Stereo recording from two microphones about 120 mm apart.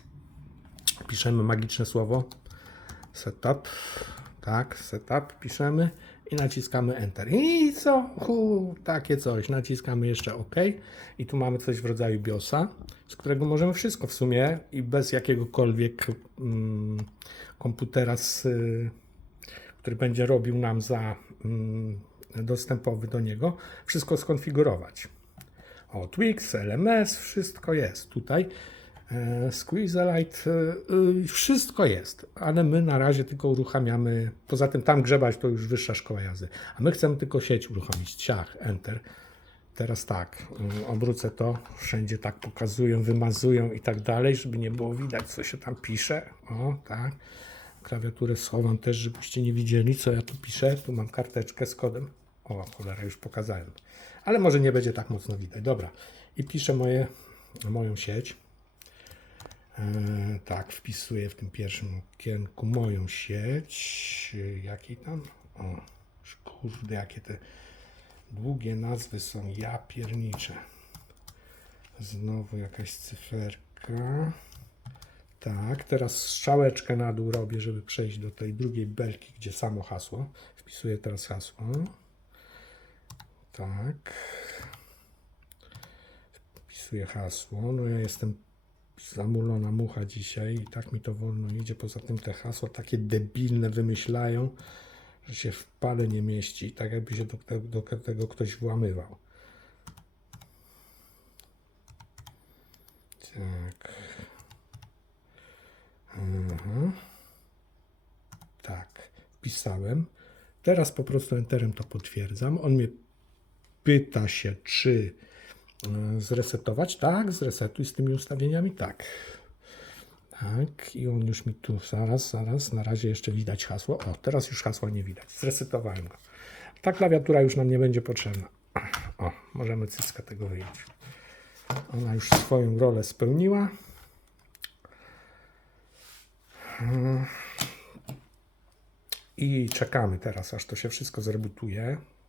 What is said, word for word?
Piszemy magiczne słowo setup, tak, setup piszemy i naciskamy Enter. I co? Hu, takie coś. Naciskamy jeszcze OK i tu mamy coś w rodzaju BIOSa, z którego możemy wszystko w sumie i bez jakiegokolwiek mm, komputera, z, który będzie robił nam za mm, dostępowy do niego, wszystko skonfigurować. O, Twix, L M S, wszystko jest tutaj. Squeezelight, wszystko jest, ale my na razie tylko uruchamiamy, poza tym tam grzebać to już wyższa szkoła jazdy, a my chcemy tylko sieć uruchomić, ciach, Enter. Teraz tak, obrócę to, wszędzie tak pokazują, wymazują i tak dalej, żeby nie było widać, co się tam pisze, o tak, klawiaturę schowam też, żebyście nie widzieli, co ja tu piszę, tu mam karteczkę z kodem, o cholera, już pokazałem, ale może nie będzie tak mocno widać, dobra, i piszę moje, moją sieć. Yy, tak, wpisuję w tym pierwszym okienku moją sieć. Jakiej tam? O, kurde, jakie te długie nazwy są, ja pierniczę. Znowu jakaś cyferka. Tak, teraz strzałeczkę na dół robię, żeby przejść do tej drugiej belki, gdzie samo hasło. Wpisuję teraz hasło. Tak. Wpisuję hasło. No ja jestem zamulona mucha dzisiaj i tak mi to wolno idzie. Poza tym te hasła takie debilne wymyślają, że się w pale nie mieści, tak jakby się do, do, do tego ktoś włamywał. Tak. Aha. Tak, wpisałem. Teraz po prostu enterem to potwierdzam. On mnie pyta się, czy zresetować. Tak, zresetuj z tymi ustawieniami. Tak. Tak, i on już mi tu, zaraz, zaraz, na razie jeszcze widać hasło. O, teraz już hasła nie widać. Zresetowałem go. Ta klawiatura już nam nie będzie potrzebna. O, możemy cycka tego wyjąć. Ona już swoją rolę spełniła. I czekamy teraz, aż to się wszystko zrebutuje.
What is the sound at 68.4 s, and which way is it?
Speech, 60° left (ahead or behind).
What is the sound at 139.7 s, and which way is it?
Speech, 20° left (ahead or behind).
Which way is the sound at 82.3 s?
40° left (ahead or behind).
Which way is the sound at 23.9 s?
25° left (ahead or behind).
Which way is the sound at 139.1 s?
25° left (ahead or behind).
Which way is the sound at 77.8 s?
50° left (ahead or behind).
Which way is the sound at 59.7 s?
90° left.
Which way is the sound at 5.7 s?
45° left (ahead or behind).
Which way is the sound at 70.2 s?
75° left (ahead or behind).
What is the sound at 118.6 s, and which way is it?
Speech, 40° left (ahead or behind).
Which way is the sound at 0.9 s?
40° left (ahead or behind).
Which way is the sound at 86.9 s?
40° left (ahead or behind).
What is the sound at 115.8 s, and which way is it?
Speech, 50° left (ahead or behind).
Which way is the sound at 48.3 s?
55° left (ahead or behind).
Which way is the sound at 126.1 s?
10° left (ahead or behind).